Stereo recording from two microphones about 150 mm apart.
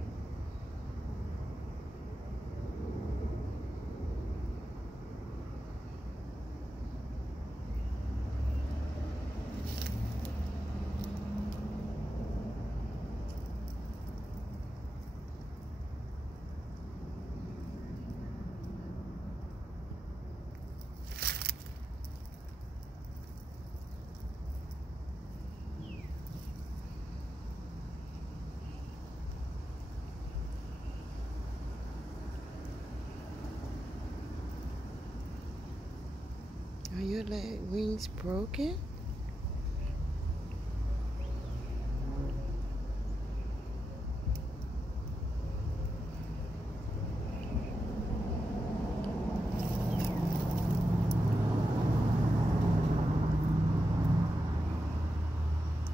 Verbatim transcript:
Are your leg wings broken?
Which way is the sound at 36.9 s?
Centre (ahead or behind).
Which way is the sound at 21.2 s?
90° right.